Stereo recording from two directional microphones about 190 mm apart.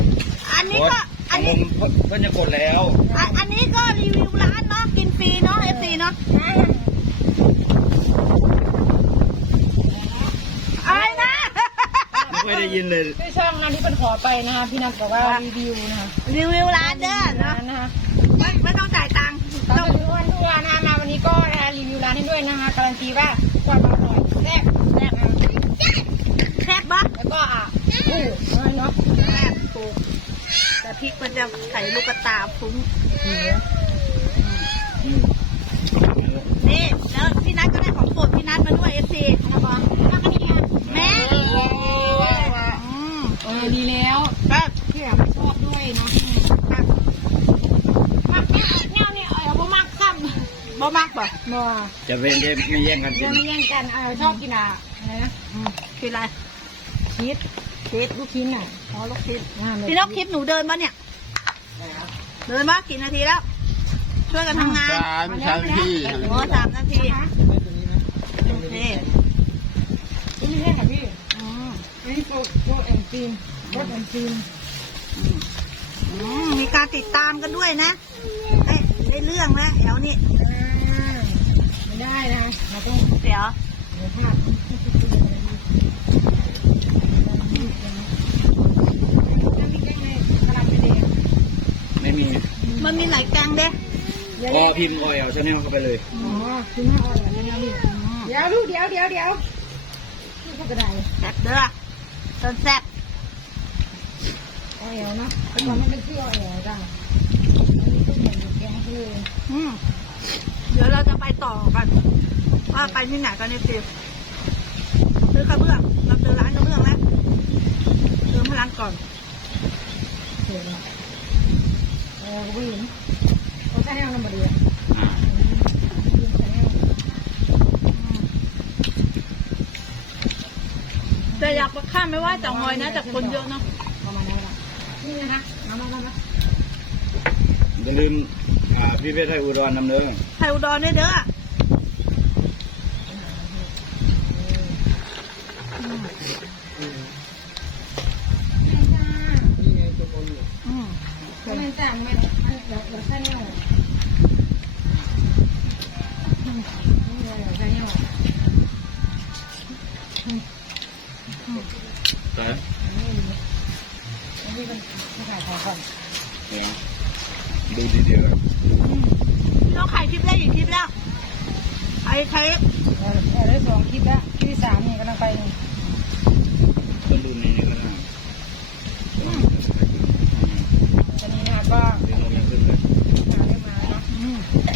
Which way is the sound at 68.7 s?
Centre (ahead or behind).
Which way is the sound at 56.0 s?
Centre (ahead or behind).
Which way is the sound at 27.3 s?
35° right (ahead or behind).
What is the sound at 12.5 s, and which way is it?
A man's voice, 45° right (ahead or behind).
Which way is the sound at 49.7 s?
30° right (ahead or behind).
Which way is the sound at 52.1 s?
50° right (ahead or behind).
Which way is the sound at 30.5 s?
55° right (ahead or behind).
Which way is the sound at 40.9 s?
10° left (ahead or behind).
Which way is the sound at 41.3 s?
30° left (ahead or behind).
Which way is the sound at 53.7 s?
35° right (ahead or behind).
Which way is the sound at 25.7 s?
55° right (ahead or behind).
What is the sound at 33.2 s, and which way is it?
Speech, 55° right (ahead or behind).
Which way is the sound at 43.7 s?
35° right (ahead or behind).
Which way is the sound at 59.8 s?
5° right (ahead or behind).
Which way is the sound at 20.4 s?
35° right (ahead or behind).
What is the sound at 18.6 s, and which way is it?
Speech, 10° left (ahead or behind).